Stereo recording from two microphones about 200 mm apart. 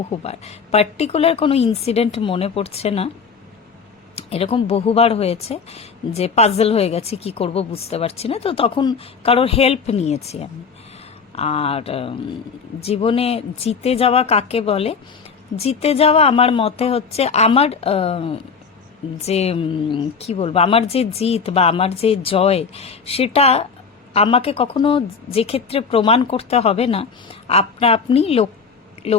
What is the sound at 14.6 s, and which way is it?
A woman's voice, 30° left (ahead or behind).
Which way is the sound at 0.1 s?
30° left (ahead or behind).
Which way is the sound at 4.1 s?
30° left (ahead or behind).